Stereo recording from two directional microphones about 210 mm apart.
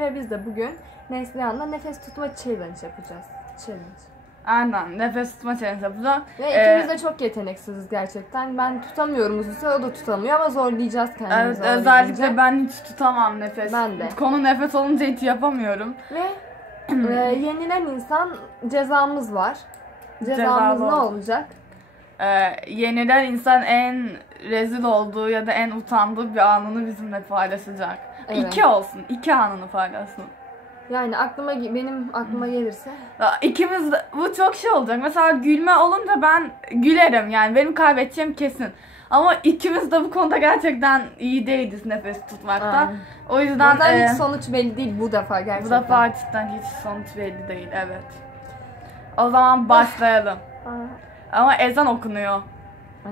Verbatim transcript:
Ve biz de bugün Neslihan'la nefes tutma challenge yapacağız. Challenge. Aynen, nefes tutma challenge yapacağız. Ve ee, ikimiz de çok yeteneksiziz gerçekten. Ben tutamıyorum uzun süre, o da tutamıyor ama zorlayacağız kendimizi. Evet, özellikle ben hiç tutamam nefes. Ben de. Konu nefes olunca hiç yapamıyorum. Ve e, yenilen insan cezamız var. Cezamız Cezalı ne olacak? Ee, yenilen insan en rezil olduğu ya da en utandığı bir anını bizimle paylaşacak. Evet. İki olsun, iki anını paylaşsın. Yani aklıma benim aklıma gelirse. İkimiz de, bu çok şey olacak. Mesela gülme olunca ben gülerim, yani benim kaybedeceğim kesin. Ama ikimiz de bu konuda gerçekten iyi değiliz nefes tutmakta. Aynen. O yüzden e, hiç sonuç belli değil bu defa gerçekten. Bu defa cidden hiç sonuç belli değil, evet. O zaman başlayalım. Ama ezan okunuyor.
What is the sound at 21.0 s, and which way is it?
A woman's voice, 10° left (ahead or behind).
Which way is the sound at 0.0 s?
15° left (ahead or behind).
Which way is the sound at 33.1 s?
10° right (ahead or behind).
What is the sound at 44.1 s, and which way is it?
A woman's voice, 15° left (ahead or behind).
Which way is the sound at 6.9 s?
15° left (ahead or behind).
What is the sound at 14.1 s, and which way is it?
A woman's voice, 5° right (ahead or behind).